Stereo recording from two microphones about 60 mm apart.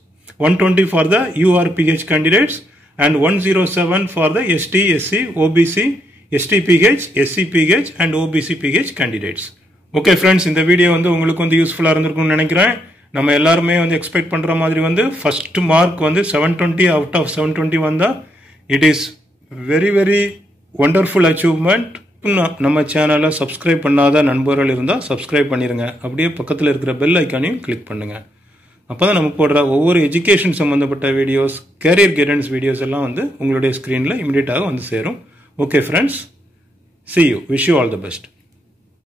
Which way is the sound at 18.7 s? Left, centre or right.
Centre.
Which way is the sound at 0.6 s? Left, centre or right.
Right.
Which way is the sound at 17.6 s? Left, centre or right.
Right.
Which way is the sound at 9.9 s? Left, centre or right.
Centre.